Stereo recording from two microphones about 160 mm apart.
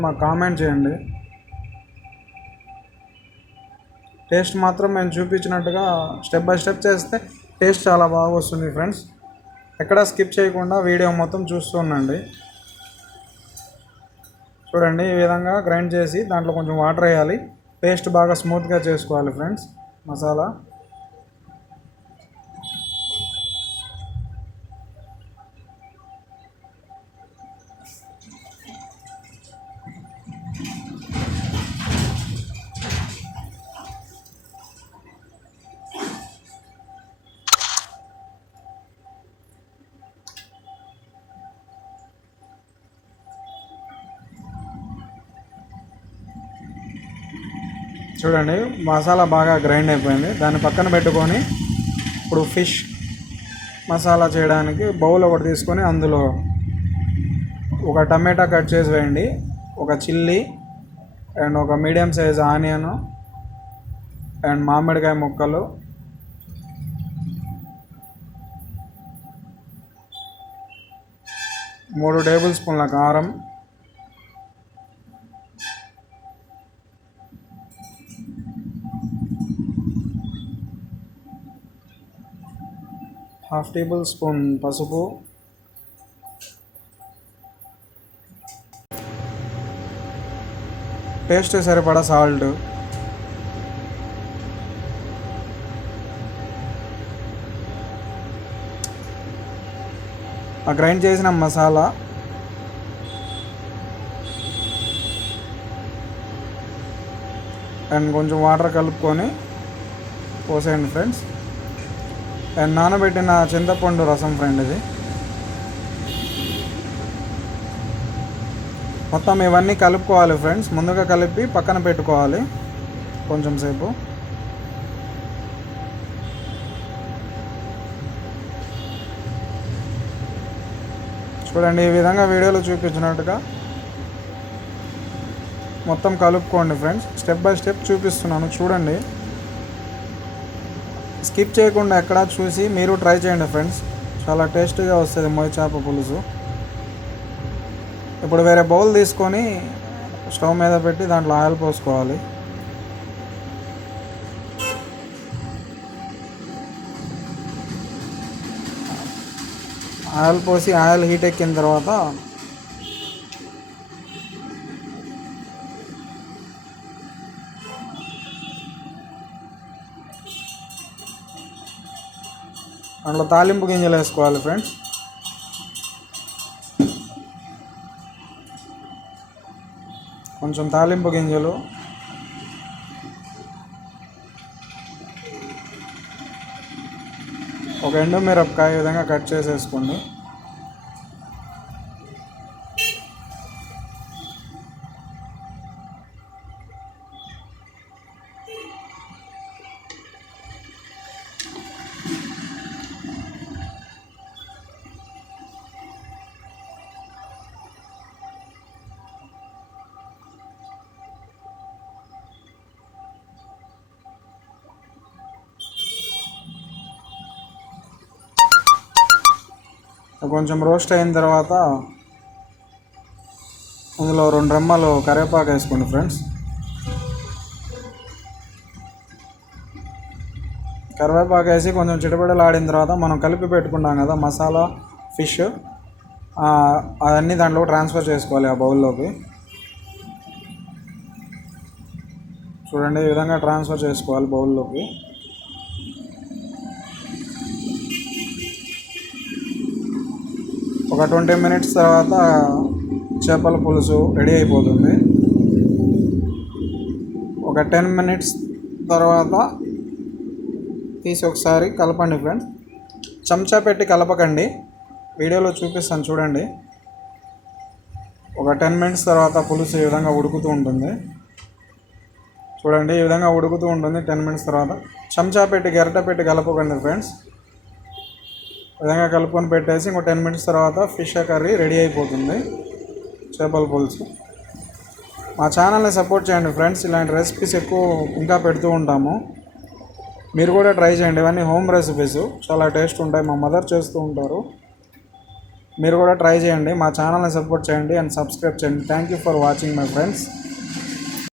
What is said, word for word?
మాకు కామెంట్ చేయండి. టేస్ట్ మాత్రం మేము చూపించినట్టుగా స్టెప్ బై స్టెప్ చేస్తే టేస్ట్ చాలా బాగా వస్తుంది ఫ్రెండ్స్. ఎక్కడ స్కిప్ చేయకుండా వీడియో మొత్తం చూస్తూ ఉండండి. చూడండి, ఈ విధంగా గ్రైండ్ చేసి దాంట్లో కొంచెం వాటర్ వేయాలి. పేస్ట్ బాగా స్మూత్గా చేసుకోవాలి ఫ్రెండ్స్. మసాలా చూడండి, మసాలా బాగా గ్రైండ్ అయిపోయింది. దాన్ని పక్కన పెట్టుకొని ఇప్పుడు ఫిష్ మసాలా చేయడానికి బౌల్ ఒకటి తీసుకొని అందులో ఒక టమాటా కట్ చేసి వేయండి, ఒక చిల్లీ అండ్ ఒక మీడియం సైజ్ ఆనియన్ అండ్ మామిడికాయ ముక్కలు, మూడు టేబుల్ స్పూన్ల కారం, హాఫ్ టేబుల్ స్పూన్ పసుపు, టేస్ట్ సరిపడా సాల్ట్, ఆ గ్రైండ్ చేసిన మసాలా, అండ్ కొంచెం వాటర్ కలుపుకొని పోసేయండి ఫ్రెండ్స్. అండ్ నానబెట్టిన చింతపండు రసం ఫ్రెండ్ ఇది. మొత్తం ఇవన్నీ కలుపుకోవాలి ఫ్రెండ్స్. ముందుగా కలిపి పక్కన పెట్టుకోవాలి కొంచెం సేపు. చూడండి, ఈ విధంగా వీడియోలో చూపించినట్టుగా మొత్తం కలుపుకోండి ఫ్రెండ్స్. స్టెప్ బై స్టెప్ చూపిస్తున్నాను చూడండి. స్కిప్ చేయకుండా ఎక్కడ చూసి మీరు ట్రై చేయండి ఫ్రెండ్స్. చాలా టేస్టీగా వస్తుంది మొయ్యి చేప పులుసు. ఇప్పుడు వేరే బౌల్ తీసుకొని స్టవ్ మీద పెట్టి దాంట్లో ఆయిల్ పోసుకోవాలి. ఆయిల్ పోసి ఆయిల్ హీట్ ఎక్కిన తర్వాత అందులో తాలింపు గింజలు వేసుకోవాలి ఫ్రెండ్స్. కొంచెం తాలింపు గింజలు, ఒక ఎండు మిరపకాయ విధంగా కట్ చేసేసుకోండి. కొంచెం రోస్ట్ అయిన తర్వాత అందులో రెండు రెమ్మలు కరివేపాకు వేసుకోండి ఫ్రెండ్స్. కరివేపాకు వేసి కొంచెం చిటపటలు ఆడిన తర్వాత మనం కలిపి పెట్టుకున్నాం కదా మసాలా ఫిష్, అవన్నీ దాంట్లో ట్రాన్స్ఫర్ చేసుకోవాలి ఆ బౌల్లోకి. చూడండి ఈ విధంగా ట్రాన్స్ఫర్ చేసుకోవాలి బౌల్లోకి. ఒక ట్వంటీ మినిట్స్ తర్వాత చేపల పులుసు రెడీ అయిపోతుంది. ఒక టెన్ మినిట్స్ తర్వాత తీసి ఒకసారి కలపండి ఫ్రెండ్స్. చెంచా పెట్టి కలపకండి, వీడియోలో చూపిస్తాను చూడండి. ఒక టెన్ మినిట్స్ తర్వాత పులుసు ఈ విధంగా ఉడుకుతూ ఉంటుంది. చూడండి ఈ విధంగా ఉడుకుతూ ఉంటుంది. టెన్ మినిట్స్ తర్వాత చెంచా పెట్టి గరిట పెట్టి కలపకండి ఫ్రెండ్స్. విధంగా కలుపుకొని పెట్టేసి ఇంకో టెన్ మినిట్స్ తర్వాత ఫిష్ కర్రీ రెడీ అయిపోతుంది, చేపల పులుసు. మా ఛానల్ని సపోర్ట్ చేయండి ఫ్రెండ్స్, ఇలాంటి రెసిపీస్ ఎక్కువ ఇంకా పెడుతూ ఉంటాము, మీరు కూడా ట్రై చేయండి. ఇవన్నీ హోమ్ రెసిపీస్, చాలా టేస్ట్ ఉంటాయి, మా మదర్ చేస్తూ ఉంటారు. మీరు కూడా ట్రై చేయండి, మా ఛానల్ని సపోర్ట్ చేయండి అండ్ సబ్స్క్రైబ్ చేయండి. Thank you for watching my friends.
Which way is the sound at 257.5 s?
15° left (ahead or behind).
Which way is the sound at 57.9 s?
15° left (ahead or behind).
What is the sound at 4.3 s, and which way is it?
Speech, 15° left (ahead or behind).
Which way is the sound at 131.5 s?
15° left (ahead or behind).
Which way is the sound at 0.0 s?
15° left (ahead or behind).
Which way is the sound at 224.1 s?
15° left (ahead or behind).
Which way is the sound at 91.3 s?
15° left (ahead or behind).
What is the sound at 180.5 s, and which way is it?
Speech, 15° left (ahead or behind).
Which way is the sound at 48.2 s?
15° left (ahead or behind).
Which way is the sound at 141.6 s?
15° left (ahead or behind).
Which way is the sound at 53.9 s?
15° left (ahead or behind).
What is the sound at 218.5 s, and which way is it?
Music, 90° left.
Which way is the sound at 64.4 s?
15° left (ahead or behind).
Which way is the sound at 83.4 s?
15° left (ahead or behind).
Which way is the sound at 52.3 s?
15° left (ahead or behind).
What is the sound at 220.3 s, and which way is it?
Speech, 15° left (ahead or behind).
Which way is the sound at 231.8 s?
15° left (ahead or behind).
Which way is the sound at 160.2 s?
20° left (ahead or behind).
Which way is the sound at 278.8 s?
15° left (ahead or behind).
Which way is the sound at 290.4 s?
20° left (ahead or behind).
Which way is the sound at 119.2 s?
15° left (ahead or behind).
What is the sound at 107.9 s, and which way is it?
Speech, 10° left (ahead or behind).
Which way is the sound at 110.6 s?
15° left (ahead or behind).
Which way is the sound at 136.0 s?
15° left (ahead or behind).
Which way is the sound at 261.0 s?
30° left (ahead or behind).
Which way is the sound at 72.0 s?
15° left (ahead or behind).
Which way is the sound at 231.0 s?
10° left (ahead or behind).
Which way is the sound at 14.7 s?
10° left (ahead or behind).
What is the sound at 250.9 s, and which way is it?
A man's voice, 15° left (ahead or behind).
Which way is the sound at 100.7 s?
15° left (ahead or behind).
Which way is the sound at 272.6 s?
15° left (ahead or behind).